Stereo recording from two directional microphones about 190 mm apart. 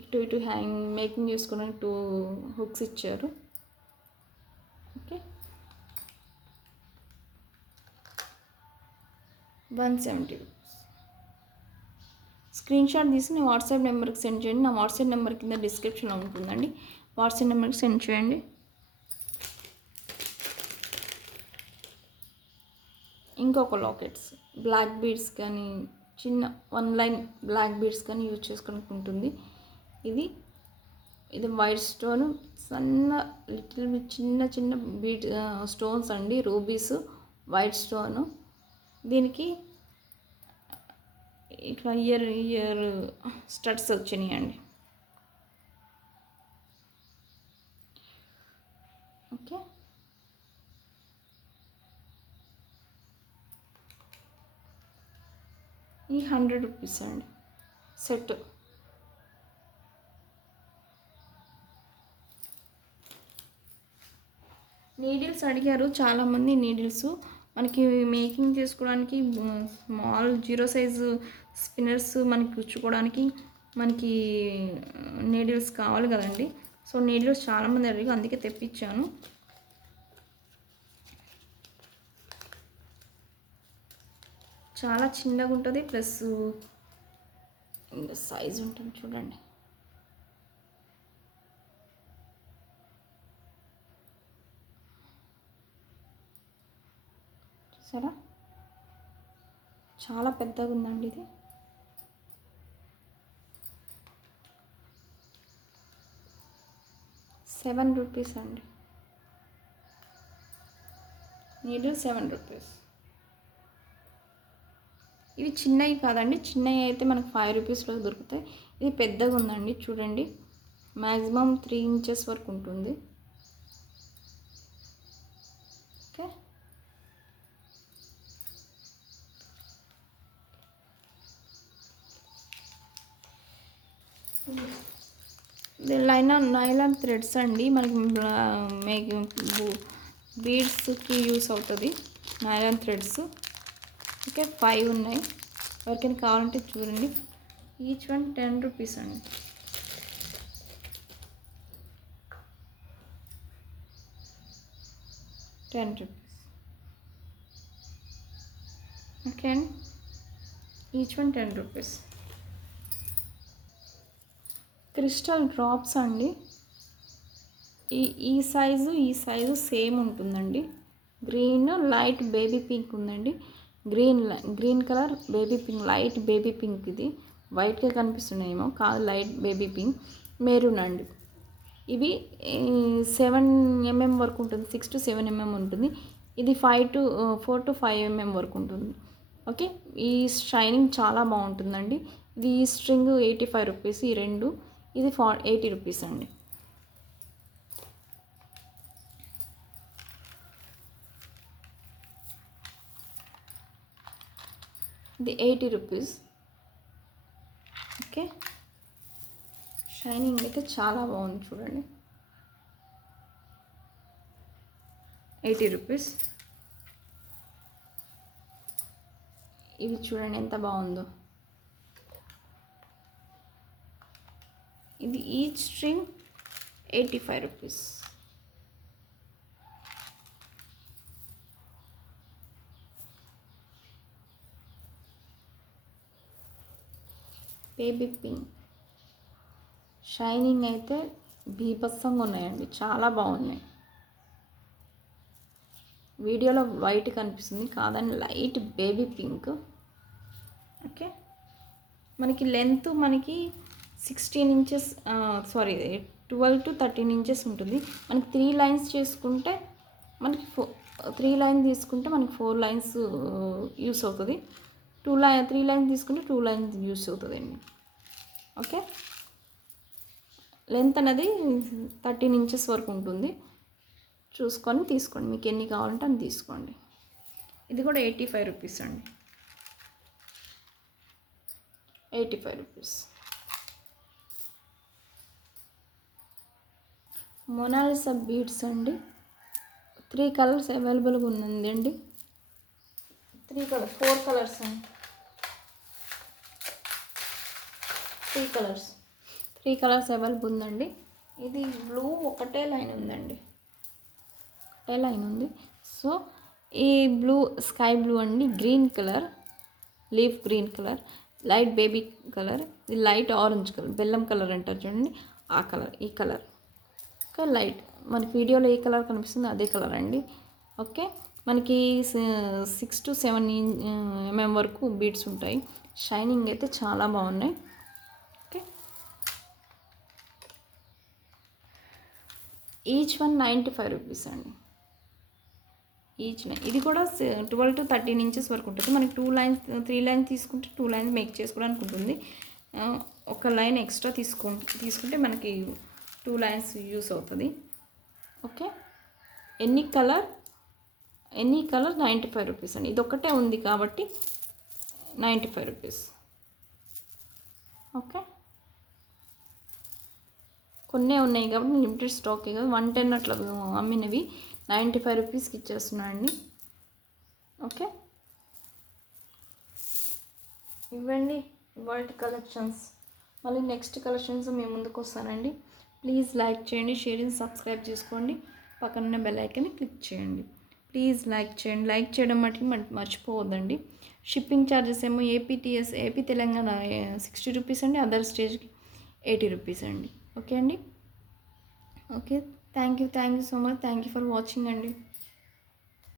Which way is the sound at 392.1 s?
40° right (ahead or behind).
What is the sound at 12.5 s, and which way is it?
A woman's voice, 35° right (ahead or behind).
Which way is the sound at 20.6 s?
35° right (ahead or behind).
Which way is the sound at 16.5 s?
35° right (ahead or behind).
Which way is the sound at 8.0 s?
20° right (ahead or behind).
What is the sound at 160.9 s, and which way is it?
A woman's voice, 45° right (ahead or behind).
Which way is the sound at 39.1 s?
35° right (ahead or behind).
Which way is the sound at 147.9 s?
55° right (ahead or behind).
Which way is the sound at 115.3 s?
55° right (ahead or behind).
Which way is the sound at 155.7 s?
35° right (ahead or behind).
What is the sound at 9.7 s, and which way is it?
A woman's voice, 40° right (ahead or behind).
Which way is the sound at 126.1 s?
25° right (ahead or behind).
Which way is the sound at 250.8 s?
50° right (ahead or behind).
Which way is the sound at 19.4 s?
35° right (ahead or behind).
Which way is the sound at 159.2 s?
45° right (ahead or behind).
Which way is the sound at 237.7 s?
25° right (ahead or behind).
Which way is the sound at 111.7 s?
30° right (ahead or behind).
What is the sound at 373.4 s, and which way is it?
A woman's voice, 20° right (ahead or behind).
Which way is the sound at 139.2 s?
15° right (ahead or behind).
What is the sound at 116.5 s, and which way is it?
A woman's voice, 30° right (ahead or behind).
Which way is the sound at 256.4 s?
30° right (ahead or behind).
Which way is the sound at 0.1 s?
25° right (ahead or behind).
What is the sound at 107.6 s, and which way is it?
A woman's voice, 25° right (ahead or behind).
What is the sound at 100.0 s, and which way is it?
A woman's voice, 25° right (ahead or behind).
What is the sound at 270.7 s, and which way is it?
Speech, 30° right (ahead or behind).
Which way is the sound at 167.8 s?
30° right (ahead or behind).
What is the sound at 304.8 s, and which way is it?
A woman's voice, 25° right (ahead or behind).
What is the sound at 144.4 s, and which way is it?
Speech, 35° right (ahead or behind).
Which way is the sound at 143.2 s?
20° right (ahead or behind).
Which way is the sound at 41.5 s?
40° right (ahead or behind).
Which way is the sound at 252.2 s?
45° right (ahead or behind).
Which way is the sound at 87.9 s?
25° right (ahead or behind).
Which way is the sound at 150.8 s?
25° right (ahead or behind).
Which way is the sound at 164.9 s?
25° right (ahead or behind).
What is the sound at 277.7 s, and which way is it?
A woman's voice, 55° right (ahead or behind).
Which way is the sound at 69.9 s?
55° right (ahead or behind).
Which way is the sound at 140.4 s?
40° right (ahead or behind).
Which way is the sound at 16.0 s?
20° right (ahead or behind).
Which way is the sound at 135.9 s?
40° right (ahead or behind).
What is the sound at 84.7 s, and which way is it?
A woman's voice, 55° right (ahead or behind).